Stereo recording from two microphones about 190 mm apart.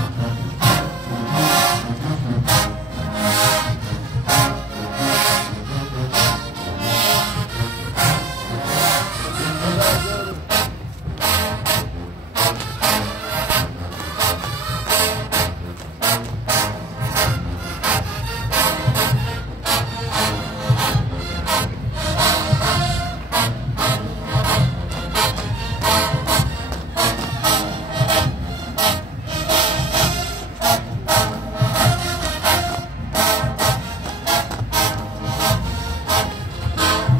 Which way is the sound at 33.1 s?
15° right (ahead or behind).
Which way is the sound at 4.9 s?
10° right (ahead or behind).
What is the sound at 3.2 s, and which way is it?
Music, 20° right (ahead or behind).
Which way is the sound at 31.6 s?
10° right (ahead or behind).